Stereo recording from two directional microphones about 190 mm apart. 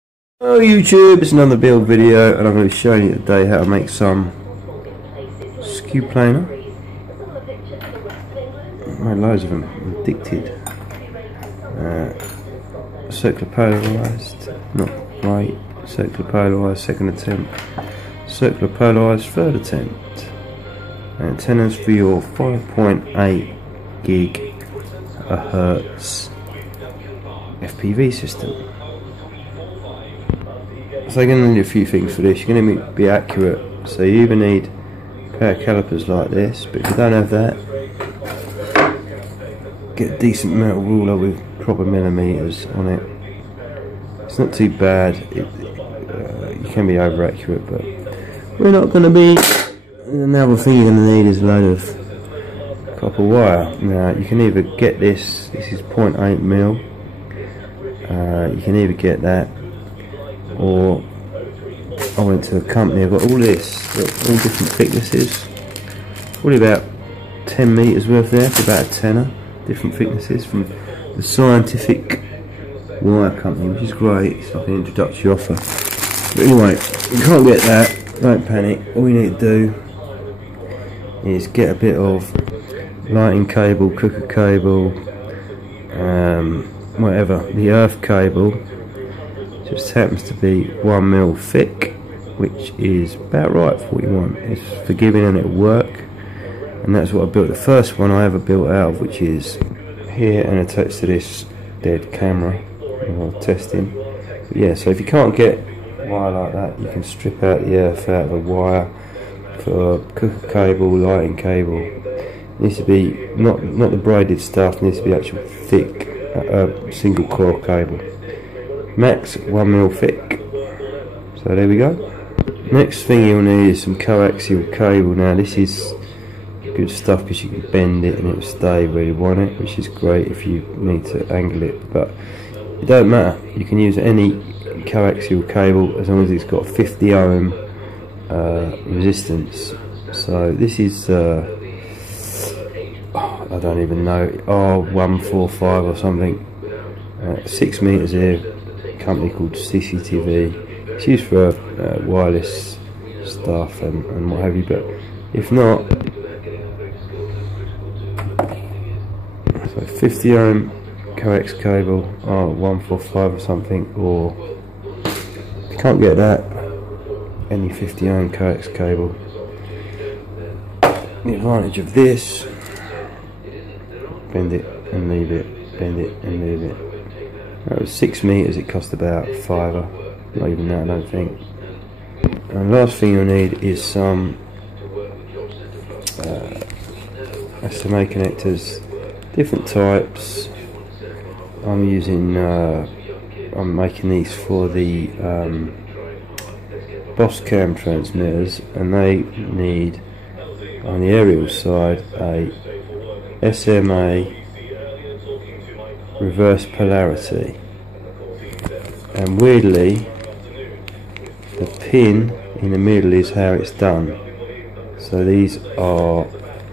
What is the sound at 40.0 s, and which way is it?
A man's voice, centre (ahead or behind).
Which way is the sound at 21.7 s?
10° right (ahead or behind).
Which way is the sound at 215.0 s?
5° right (ahead or behind).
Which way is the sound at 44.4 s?
5° right (ahead or behind).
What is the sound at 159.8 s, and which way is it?
Speech, 5° right (ahead or behind).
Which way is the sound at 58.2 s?
10° right (ahead or behind).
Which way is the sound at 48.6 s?
20° right (ahead or behind).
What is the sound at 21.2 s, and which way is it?
Speech, 5° right (ahead or behind).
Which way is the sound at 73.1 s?
10° right (ahead or behind).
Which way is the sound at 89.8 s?
5° right (ahead or behind).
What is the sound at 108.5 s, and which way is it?
Speech, 5° right (ahead or behind).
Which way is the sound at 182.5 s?
10° right (ahead or behind).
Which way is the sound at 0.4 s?
5° right (ahead or behind).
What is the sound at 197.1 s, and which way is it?
Speech, centre (ahead or behind).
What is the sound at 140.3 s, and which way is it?
Speech, 5° right (ahead or behind).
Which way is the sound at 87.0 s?
5° right (ahead or behind).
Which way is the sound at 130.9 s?
5° right (ahead or behind).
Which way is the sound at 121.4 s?
5° right (ahead or behind).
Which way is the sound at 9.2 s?
Centre (ahead or behind).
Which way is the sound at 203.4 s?
5° right (ahead or behind).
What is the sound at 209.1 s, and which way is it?
Speech, 20° right (ahead or behind).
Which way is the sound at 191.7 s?
5° right (ahead or behind).